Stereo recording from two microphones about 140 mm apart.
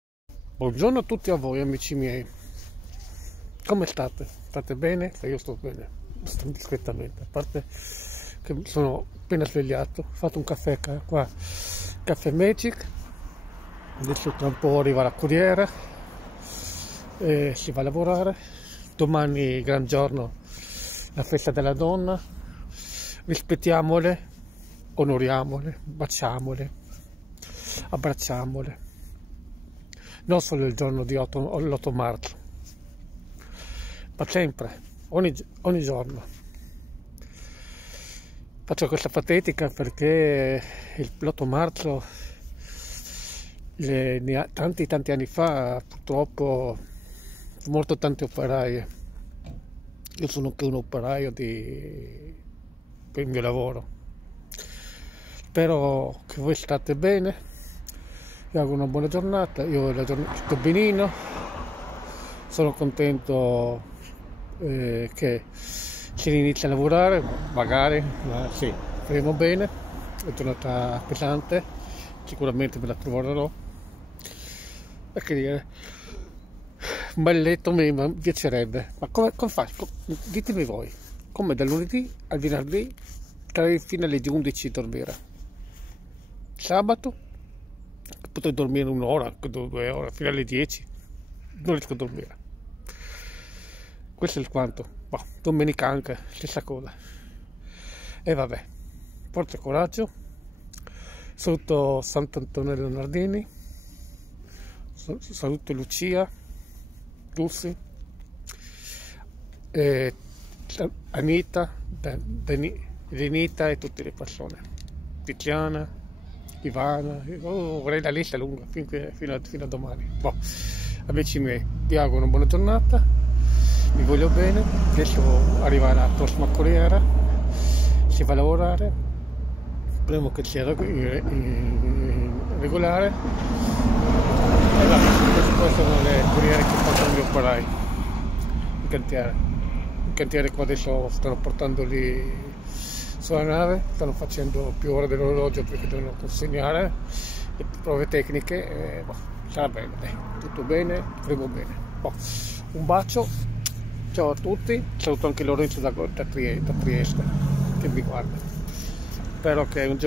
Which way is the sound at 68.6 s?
10° right (ahead or behind).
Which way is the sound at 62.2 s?
15° right (ahead or behind).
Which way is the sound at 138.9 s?
10° right (ahead or behind).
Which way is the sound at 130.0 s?
10° right (ahead or behind).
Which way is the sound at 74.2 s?
10° right (ahead or behind).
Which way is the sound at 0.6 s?
10° right (ahead or behind).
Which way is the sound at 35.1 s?
15° right (ahead or behind).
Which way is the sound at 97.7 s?
10° right (ahead or behind).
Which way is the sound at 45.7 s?
10° right (ahead or behind).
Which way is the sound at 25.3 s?
Centre (ahead or behind).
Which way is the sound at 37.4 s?
15° right (ahead or behind).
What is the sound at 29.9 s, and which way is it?
Speech, 10° right (ahead or behind).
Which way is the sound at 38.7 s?
5° right (ahead or behind).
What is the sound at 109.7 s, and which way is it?
Speech, 10° right (ahead or behind).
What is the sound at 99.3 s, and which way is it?
Speech, 15° right (ahead or behind).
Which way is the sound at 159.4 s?
5° right (ahead or behind).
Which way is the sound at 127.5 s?
10° right (ahead or behind).